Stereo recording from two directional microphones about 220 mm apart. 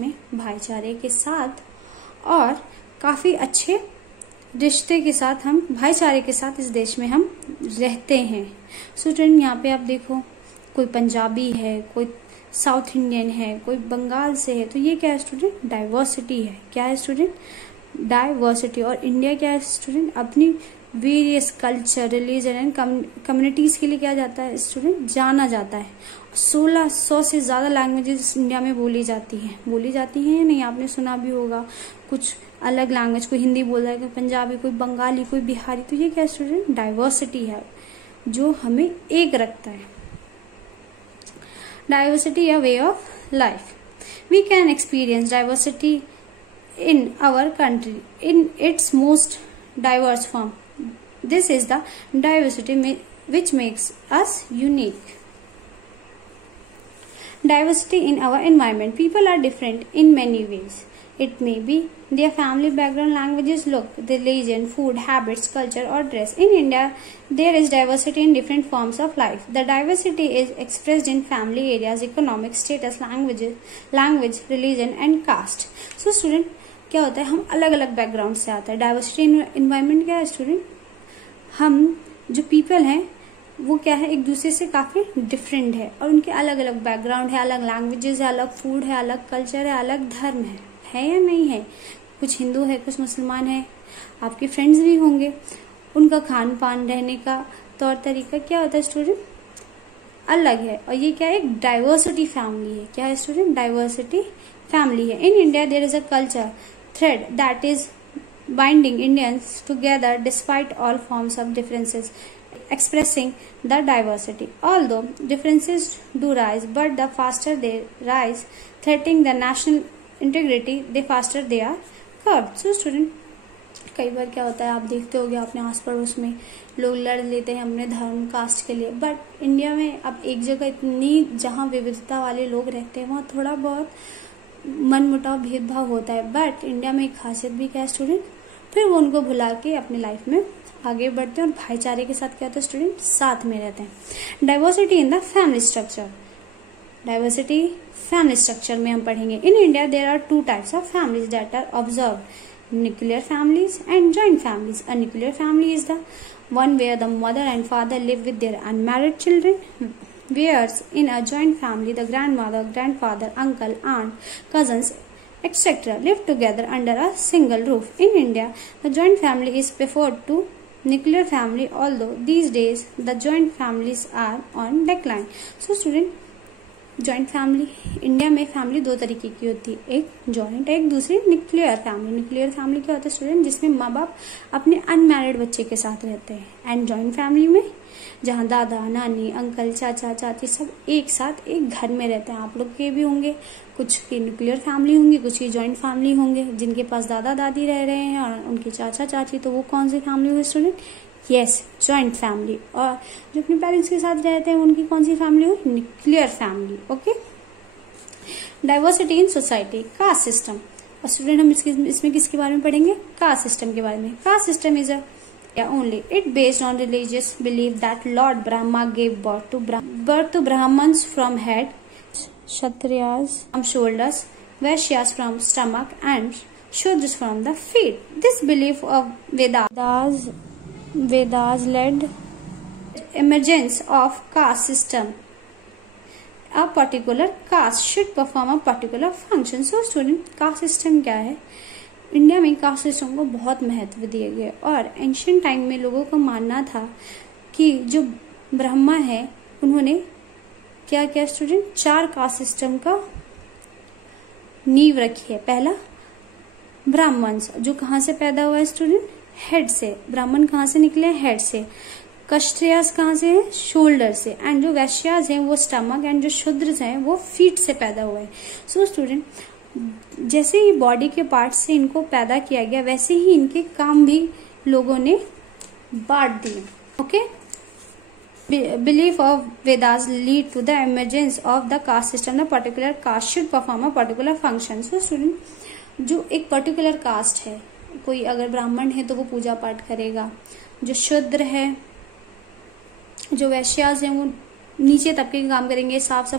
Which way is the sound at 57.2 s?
35° right (ahead or behind).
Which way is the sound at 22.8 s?
40° right (ahead or behind).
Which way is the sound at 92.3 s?
40° right (ahead or behind).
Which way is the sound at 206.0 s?
35° right (ahead or behind).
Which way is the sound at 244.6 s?
40° right (ahead or behind).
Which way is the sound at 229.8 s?
25° right (ahead or behind).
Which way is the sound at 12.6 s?
40° right (ahead or behind).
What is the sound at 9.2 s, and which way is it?
A woman's voice, 40° right (ahead or behind).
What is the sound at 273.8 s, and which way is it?
A woman's voice, 40° right (ahead or behind).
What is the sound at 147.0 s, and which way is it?
A woman's voice, 35° right (ahead or behind).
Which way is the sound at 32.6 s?
40° right (ahead or behind).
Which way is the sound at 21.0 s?
40° right (ahead or behind).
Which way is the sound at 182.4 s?
35° right (ahead or behind).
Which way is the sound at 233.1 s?
40° right (ahead or behind).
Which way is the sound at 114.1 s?
40° right (ahead or behind).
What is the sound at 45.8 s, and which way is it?
A woman's voice, 40° right (ahead or behind).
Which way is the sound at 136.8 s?
35° right (ahead or behind).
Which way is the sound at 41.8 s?
40° right (ahead or behind).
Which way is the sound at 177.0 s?
35° right (ahead or behind).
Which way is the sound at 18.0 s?
40° right (ahead or behind).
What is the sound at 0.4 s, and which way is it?
A woman's voice, 40° right (ahead or behind).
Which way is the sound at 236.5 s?
40° right (ahead or behind).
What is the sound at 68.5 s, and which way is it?
A woman's voice, 35° right (ahead or behind).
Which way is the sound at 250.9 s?
40° right (ahead or behind).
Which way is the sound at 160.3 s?
40° right (ahead or behind).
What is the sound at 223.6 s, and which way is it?
A woman's voice, 40° right (ahead or behind).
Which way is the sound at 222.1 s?
25° right (ahead or behind).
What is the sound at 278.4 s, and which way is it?
A woman's voice, 40° right (ahead or behind).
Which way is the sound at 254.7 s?
35° right (ahead or behind).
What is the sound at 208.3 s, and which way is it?
A woman's voice, 40° right (ahead or behind).